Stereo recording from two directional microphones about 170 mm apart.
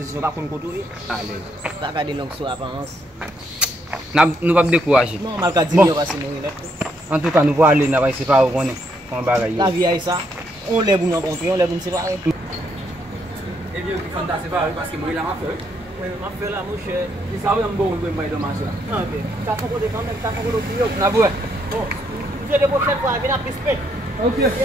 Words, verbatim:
Je ne pas qu'on côtoyer. Allez. Pas garder longue sous apparence. Nous pas me décourager. Non, mal ka dire va se mourir. En tout cas, nous va aller n'a pas c'est pas on est on bagaille. La vie est ça. On les vous rencontrer, on les vous séparer. Et bien qui fantasme séparer parce que moi il a ma feuille. Oui, ma feuille là mon cher. Il savait un bon on va dans marché là. Ah OK. Ça faut côté quand même, ça faut côté. Na boue. Bon. Je vais de prochaine fois, viens à pisper. OK.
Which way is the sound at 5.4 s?
20° right (ahead or behind).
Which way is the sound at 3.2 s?
5° right (ahead or behind).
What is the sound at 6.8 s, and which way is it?
Speech, 5° right (ahead or behind).